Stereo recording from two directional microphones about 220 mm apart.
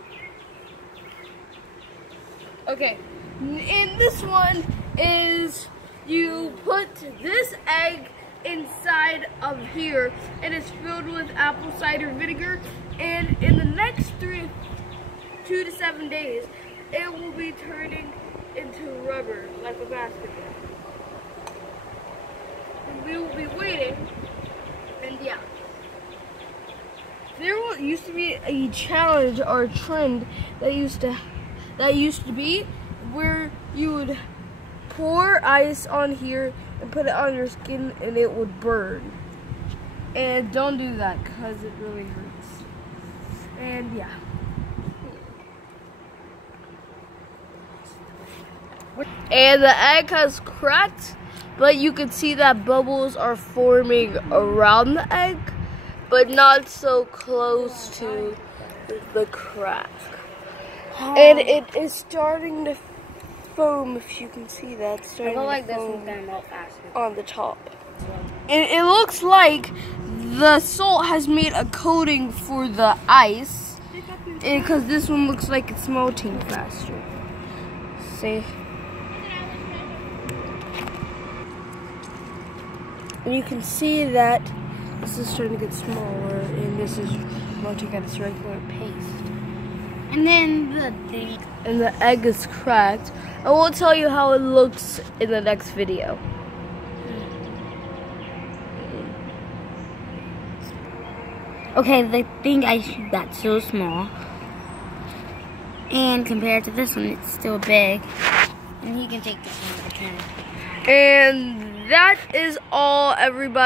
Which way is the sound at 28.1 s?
5° right (ahead or behind).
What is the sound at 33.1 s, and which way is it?
Speech, 30° right (ahead or behind).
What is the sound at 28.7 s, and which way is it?
Speech, 20° right (ahead or behind).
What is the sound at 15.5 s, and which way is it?
A woman's voice, 10° right (ahead or behind).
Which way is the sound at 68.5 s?
5° left (ahead or behind).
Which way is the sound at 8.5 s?
5° right (ahead or behind).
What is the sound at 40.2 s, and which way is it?
Speech, 20° right (ahead or behind).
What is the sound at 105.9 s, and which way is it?
Speech, 10° right (ahead or behind).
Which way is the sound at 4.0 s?
30° right (ahead or behind).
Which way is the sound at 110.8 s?
5° left (ahead or behind).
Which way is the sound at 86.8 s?
Centre (ahead or behind).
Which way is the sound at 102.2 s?
Centre (ahead or behind).